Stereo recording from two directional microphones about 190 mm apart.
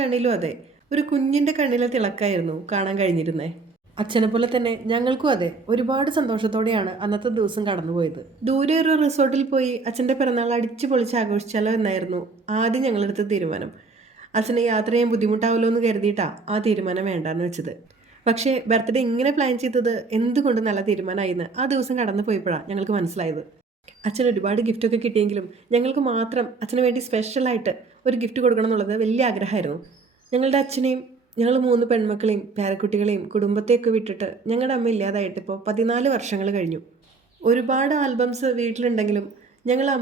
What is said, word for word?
കണ്ണിലും അതെ, ഒരു കുഞ്ഞിൻ്റെ കണ്ണിലെ തിളക്കായിരുന്നു കാണാൻ കഴിഞ്ഞിരുന്നേ. അച്ഛനെ പോലെ തന്നെ ഞങ്ങൾക്കും അതെ, ഒരുപാട് സന്തോഷത്തോടെയാണ് അന്നത്തെ ദിവസം കടന്നുപോയത്. ദൂരെ ഒരു റിസോർട്ടിൽ പോയി അച്ഛൻ്റെ പിറന്നാൾ അടിച്ചു പൊളിച്ച് ആഘോഷിച്ചാലോ എന്നായിരുന്നു ആദ്യം ഞങ്ങളെടുത്ത തീരുമാനം. അച്ഛനെ യാത്ര ചെയ്യാൻ ബുദ്ധിമുട്ടാവുമല്ലോ എന്ന് കരുതിയിട്ടാ ആ തീരുമാനം വേണ്ടാന്ന് വെച്ചത്. പക്ഷേ ബർത്ത്ഡേ ഇങ്ങനെ പ്ലാൻ ചെയ്തത് എന്തുകൊണ്ട് നല്ല തീരുമാനമായിന്ന് ആ ദിവസം കടന്നു പോയപ്പോഴാണ് ഞങ്ങൾക്ക് മനസ്സിലായത്. അച്ഛന് ഒരുപാട് ഗിഫ്റ്റൊക്കെ കിട്ടിയെങ്കിലും ഞങ്ങൾക്ക് മാത്രം അച്ഛന് വേണ്ടി സ്പെഷ്യലായിട്ട് ഒരു ഗിഫ്റ്റ് കൊടുക്കണം എന്നുള്ളത് വലിയ ആഗ്രഹമായിരുന്നു. ഞങ്ങളുടെ അച്ഛനെയും ഞങ്ങൾ മൂന്ന് പെൺമക്കളെയും പേരക്കുട്ടികളെയും കുടുംബത്തെയൊക്കെ വിട്ടിട്ട് ഞങ്ങളുടെ അമ്മ ഇല്ലാതായിട്ട് ഇപ്പോൾ പതിനാല് വർഷങ്ങൾ കഴിഞ്ഞു. ഒരുപാട് ആൽബംസ് വീട്ടിലുണ്ടെങ്കിലും ഞങ്ങൾ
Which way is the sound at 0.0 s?
35° right (ahead or behind).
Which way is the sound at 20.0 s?
35° right (ahead or behind).